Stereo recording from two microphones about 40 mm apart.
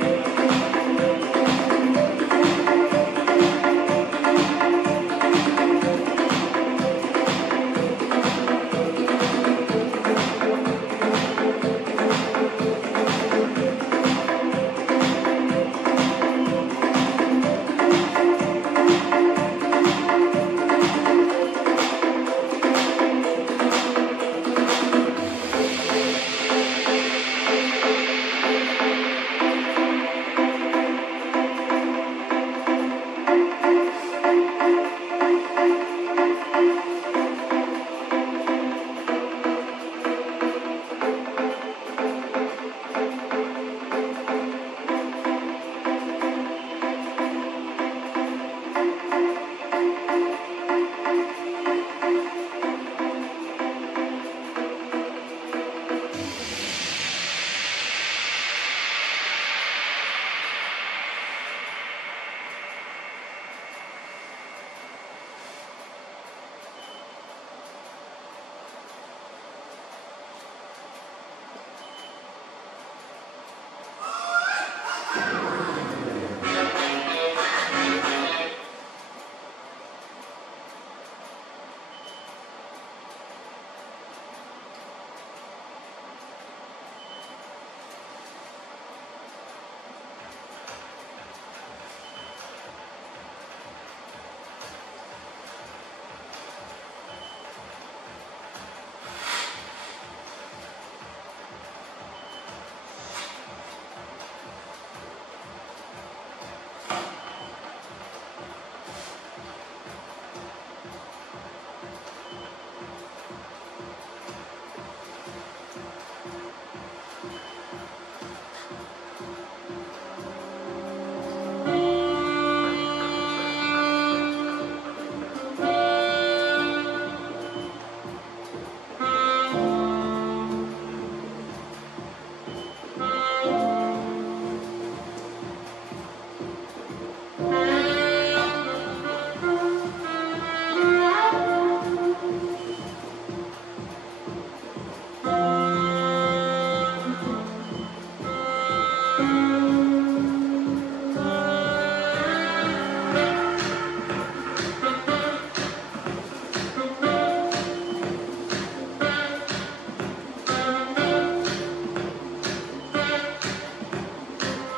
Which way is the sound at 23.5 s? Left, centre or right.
Right.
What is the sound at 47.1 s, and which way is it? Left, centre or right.
Music, centre.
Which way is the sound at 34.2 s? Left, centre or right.
Centre.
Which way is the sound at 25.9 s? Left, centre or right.
Right.